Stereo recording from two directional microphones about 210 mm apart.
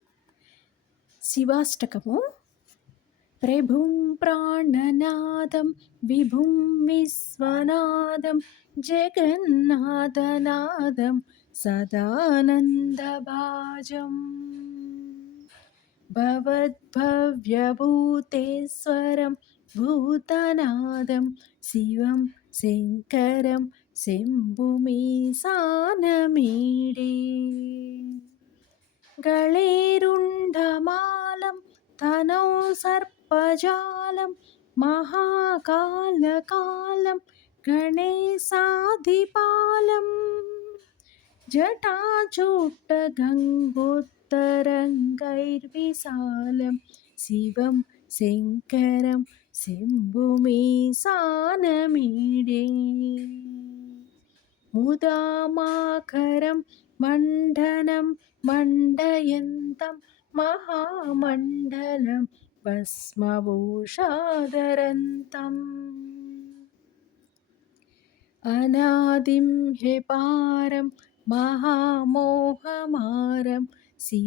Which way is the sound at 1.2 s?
40° left (ahead or behind).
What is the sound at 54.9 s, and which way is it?
Speech, 45° left (ahead or behind).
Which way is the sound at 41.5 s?
45° left (ahead or behind).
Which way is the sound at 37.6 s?
50° left (ahead or behind).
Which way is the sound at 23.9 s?
35° left (ahead or behind).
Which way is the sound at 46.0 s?
40° left (ahead or behind).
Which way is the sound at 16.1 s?
50° left (ahead or behind).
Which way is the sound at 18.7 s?
40° left (ahead or behind).